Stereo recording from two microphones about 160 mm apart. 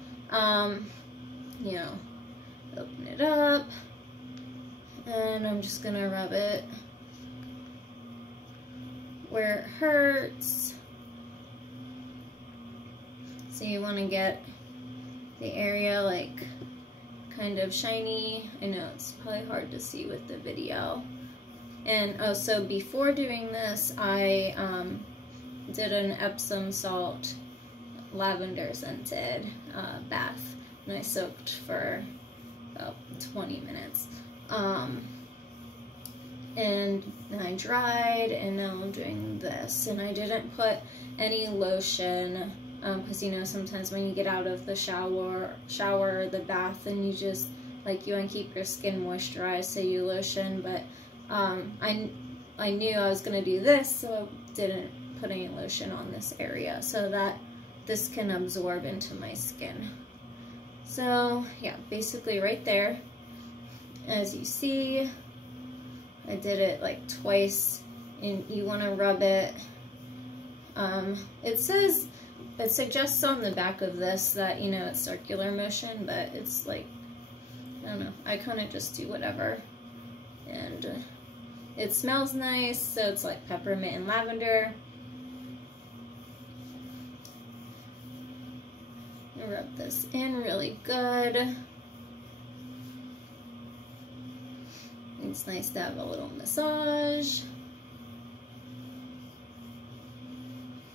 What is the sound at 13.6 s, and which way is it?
A woman's voice, 15° right (ahead or behind).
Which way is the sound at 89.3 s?
15° right (ahead or behind).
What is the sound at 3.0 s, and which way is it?
A woman's voice, 15° right (ahead or behind).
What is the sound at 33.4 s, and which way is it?
Speech, 15° right (ahead or behind).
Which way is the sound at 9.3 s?
15° right (ahead or behind).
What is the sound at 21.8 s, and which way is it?
Speech, 15° right (ahead or behind).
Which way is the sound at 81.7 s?
15° right (ahead or behind).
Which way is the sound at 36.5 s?
15° right (ahead or behind).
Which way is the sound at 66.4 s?
20° right (ahead or behind).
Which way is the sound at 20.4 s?
15° right (ahead or behind).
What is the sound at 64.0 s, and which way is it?
A woman's voice, 15° right (ahead or behind).